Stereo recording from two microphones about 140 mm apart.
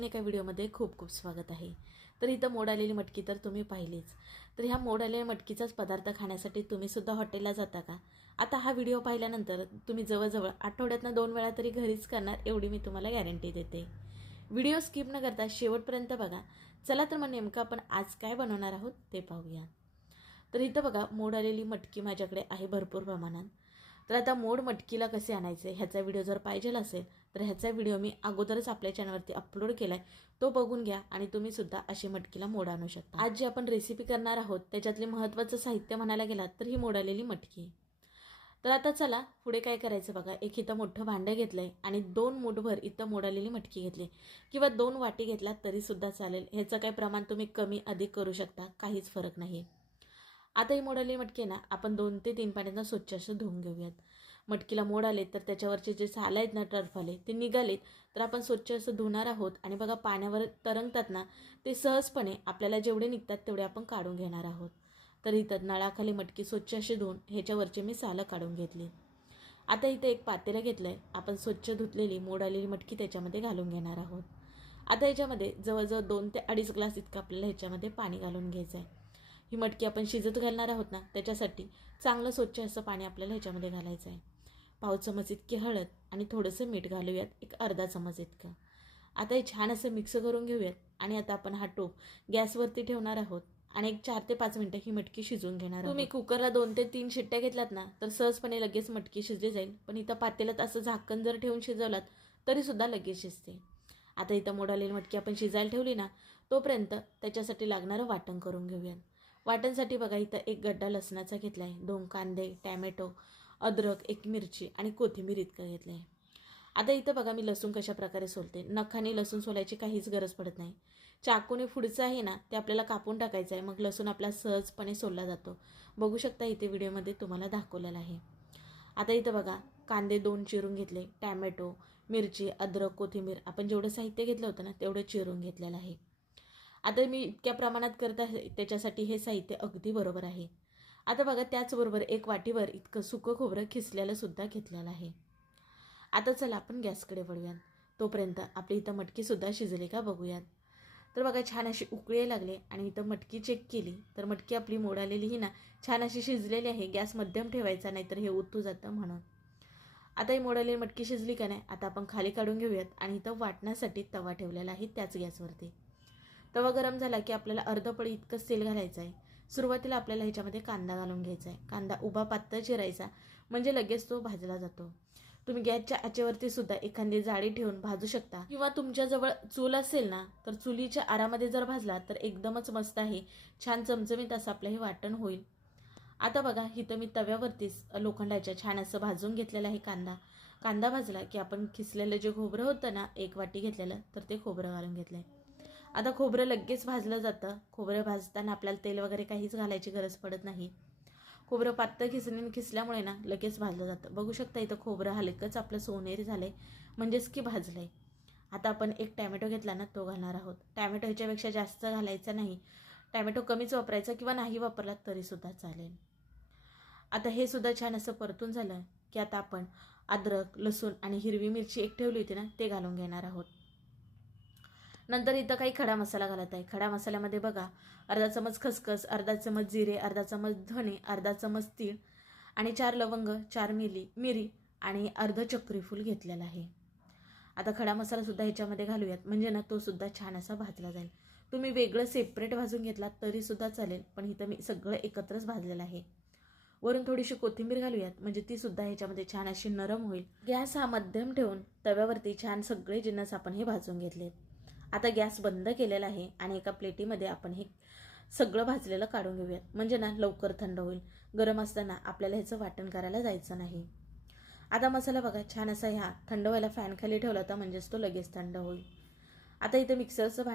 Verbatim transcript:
एका व्हिडिओमध्ये खूप खूप स्वागत आहे। तर इथं मोड आलेली मटकी तर तुम्ही पाहिलीच। तर ह्या मोड आलेल्या मटकीचाच पदार्थ खाण्यासाठी तुम्ही सुद्धा हॉटेलला जाता का? आता हा व्हिडिओ पाहिल्यानंतर तुम्ही जवळजवळ आठवड्यातनं दोन वेळा तरी घरीच करणार एवढी मी तुम्हाला गॅरंटी देते। व्हिडिओ स्किप न करता शेवटपर्यंत बघा। चला तर मग नेमकं आपण आज काय बनवणार आहोत ते पाहूया। तर इथं बघा मोड आलेली मटकी माझ्याकडे आहे भरपूर प्रमाणात। तर आता मोड मटकीला कसे आणायचे ह्याचा व्हिडिओ जर पाहिजे असेल तर ह्याचा व्हिडिओ मी अगोदरच आपल्या चॅनलवरती अपलोड केलाय, तो बघून घ्या आणि तुम्ही सुद्धा अशी मटकीला मोड आणू शकता। आज जी आपण रेसिपी करणार आहोत त्याच्यातले महत्त्वाचं साहित्य म्हणायला गेलात तर ही मोड आलेली मटकी। तर आता चला पुढे काय करायचं बघा। एक इथं मोठं भांडं घेतलंय आणि दोन मूठभर इथं मोड आलेली मटकी घेतली किंवा दोन वाटी घेतलात तरी सुद्धा चालेल। ह्याचं काही प्रमाण तुम्ही कमी अधिक करू शकता, काहीच फरक नाही। आता ही मोड आलेली मटकी ना आपण दोन ते तीन पाण्यानं स्वच्छ असं धुवून घेऊयात। मटकीला मोड आले तर त्याच्यावरचे जे साल आहेत ना टरफाले ते निघालेत तर आपण स्वच्छ असं धुणार आहोत आणि बघा पाण्यावर तरंगतात ना ते सहजपणे आपल्याला जेवढे निघतात तेवढे आपण काढून घेणार आहोत। तर इथं नळाखाली मटकी स्वच्छ अशी धुवून ह्याच्यावरचे मी सालं काढून घेतली। आता इथं एक पातेलं घेतलंय, आपण स्वच्छ धुतलेली मोड आलेली मटकी त्याच्यामध्ये घालून घेणार आहोत। आता ह्याच्यामध्ये जवळजवळ दोन ते अडीच ग्लास इतकं आपल्याला ह्याच्यामध्ये पाणी घालून घ्यायचं आहे। ही मटकी आपण शिजत घालणार आहोत ना त्याच्यासाठी चांगलं स्वच्छ असं पाणी आपल्याला ह्याच्यामध्ये घालायचं आहे। पाव चमच इतकी हळद आणि थोडंसं मीठ घालूयात, एक अर्धा चमच इतकं। आता हे छान असं मिक्स करून घेऊयात आणि आता आपण हा टोप गॅसवरती ठेवणार आहोत आणि एक चार ते पाच मिनटं ही मटकी शिजवून घेणार आहोत। तुम्ही कुकरला दोन ते तीन शिट्ट्या घेतलात ना तर सहजपणे लगेच मटकी शिजली जाईल, पण इथं पातेल्यात असं झाकण जर ठेवून शिजवलात तरी सुद्धा लगेच शिजते। आता इथं मोड आलेली मटकी आपण शिजायला ठेवली ना तोपर्यंत त्याच्यासाठी लागणारं वाटण करून घेऊयात। वाटणसाठी बघा इथं एक गड्डा लसणाचा घेतला आहे, दोन कांदे, टॅमॅटो, अद्रक, एक मिरची आणि कोथिंबीर इतकं घेतलं आहे। आता इथं बघा मी लसूण कशा प्रकारे सोलते। नखाने लसूण सोलायची काहीच गरज पडत नाही, चाकूने पुढचं आहे ना ते आपल्याला कापून टाकायचं आहे, मग लसूण आपला सहजपणे सोलला जातो। बघू शकता इथे व्हिडिओमध्ये तुम्हाला दाखवलेलं आहे। आता इथं बघा कांदे दोन चिरून घेतले, टॅमॅटो, मिरची, अद्रक, कोथिंबीर आपण जेवढं साहित्य घेतलं होतं ना तेवढं चिरून घेतलेलं आहे। आता मी इतक्या प्रमाणात करत आहे त्याच्यासाठी हे साहित्य अगदी बरोबर आहे। आता बघा त्याचबरोबर एक वाटीभर इतकं सुकं खोबरं खिसलेलं सुद्धा घेतलेलं आहे। आता चला आपण गॅसकडे वळूयात, तोपर्यंत आपली इथं मटकीसुद्धा शिजली का बघूयात। तर बघा छान अशी उकळी लागले आणि इथं मटकी चेक केली तर मटकी आपली मोड आलेली ही ना छान अशी शिजलेली आहे। गॅस मध्यम ठेवायचा नाहीतर हे उतू जातं म्हणून। आता ही मोड आलेली मटकी शिजली का नाही आता आपण खाली काढून घेऊयात आणि इथं वाटण्यासाठी तवा ठेवलेला आहे त्याच गॅसवरती। तवा गरम झाला की आपल्याला अर्ध पळी इतकं तेल घालायचं आहे। सुरुवातीला आपल्याला ह्याच्यामध्ये कांदा घालून घ्यायचा आहे। कांदा उभा पातळ चिरायचा म्हणजे लगेच तो भाजला जातो। तुम्ही गॅसच्या आचेवरती सुद्धा एखादी जाळी ठेवून भाजू शकता किंवा तुमच्याजवळ चूल असेल ना तर चुलीच्या आरामध्ये जर भाजला तर एकदमच मस्त आहे, छान चमचमीत असं आपलं हे वाटण होईल। आता बघा इथं मी तव्यावरतीच लोखंडाच्या छान असं भाजून घेतलेलं आहे कांदा। कांदा भाजला की आपण खिसलेलं जे खोबरं होतं ना एक वाटी घेतलेलं तर ते खोबरं घालून घेतलं आहे। आता खोबरं लगेच भाजलं जातं। खोबरं भाजताना आपल्याला तेल वगैरे काहीच घालायची गरज पडत नाही। खोबरं पातळ खिसणी खिसल्यामुळे ना लगेच भाजलं जातं। बघू शकता इथं खोबरं हलकंच आपलं सोनेरी झालं आहे म्हणजेच की भाजलं आहे। आता आपण एक टॅमॅटो घेतला ना तो घालणार आहोत। टॅमॅटो ह्याच्यापेक्षा जास्त घालायचा नाही, टॅमॅटो कमीच वापरायचा किंवा नाही वापरला तरीसुद्धा चालेल। आता हे सुद्धा छान असं परतून झालं की आता आपण अद्रक, लसूण आणि हिरवी मिरची एक ठेवली होती ना ते घालून घेणार आहोत। नंतर इथं काही खडा मसाला घालत आहे। खडा मसाल्यामध्ये बघा अर्धा चमच खसखस, अर्धा चमच जिरे, अर्धा चमच धणे, अर्धा चमच तीळ आणि चार लवंग, चार मिरी मिरी आणि अर्ध चक्री फूल घेतलेलं आहे। आता खडा मसाला सुद्धा ह्याच्यामध्ये घालूयात म्हणजे ना तो सुद्धा छान असा भाजला जाईल। तुम्ही वेगळं सेपरेट भाजून घेतलात तरी सुद्धा चालेल, पण इथं मी सगळं एकत्रच भाजलेलं आहे। वरून थोडीशी कोथिंबीर घालूयात म्हणजे ती सुद्धा ह्याच्यामध्ये छान अशी नरम होईल। गॅस हा मध्यम ठेवून तव्यावरती छान सगळे जिन्नस आपण हे भाजून घेतलेत। आता गॅस बंद केलेला आहे आणि एका प्लेटीमध्ये आपण हे सगळं भाजलेलं काढून घेऊयात म्हणजे ना लवकर थंड होईल। गरम असताना आपल्याला ह्याचं वाटण करायला जायचं नाही। आता मसाला बघा छान असा ह्या थंड व्हायला फॅन खाली ठेवला होता म्हणजेच तो लगेच थंड होईल। आता इथं मिक्सरचं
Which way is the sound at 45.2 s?
40° right (ahead or behind).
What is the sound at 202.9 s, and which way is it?
A woman's voice, 25° right (ahead or behind).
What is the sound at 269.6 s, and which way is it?
Speech, 20° right (ahead or behind).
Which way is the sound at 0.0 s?
35° right (ahead or behind).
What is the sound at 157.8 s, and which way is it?
A woman's voice, 25° right (ahead or behind).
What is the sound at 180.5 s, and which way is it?
A woman's voice, 30° right (ahead or behind).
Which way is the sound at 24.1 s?
25° right (ahead or behind).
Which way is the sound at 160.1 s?
25° right (ahead or behind).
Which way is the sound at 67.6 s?
40° right (ahead or behind).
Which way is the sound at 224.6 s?
20° right (ahead or behind).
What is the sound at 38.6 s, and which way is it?
Speech, 35° right (ahead or behind).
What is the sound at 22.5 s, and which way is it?
Speech, 35° right (ahead or behind).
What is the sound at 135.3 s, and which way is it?
A woman's voice, 35° right (ahead or behind).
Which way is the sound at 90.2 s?
35° right (ahead or behind).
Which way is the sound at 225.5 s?
20° right (ahead or behind).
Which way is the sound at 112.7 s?
35° right (ahead or behind).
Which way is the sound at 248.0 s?
20° right (ahead or behind).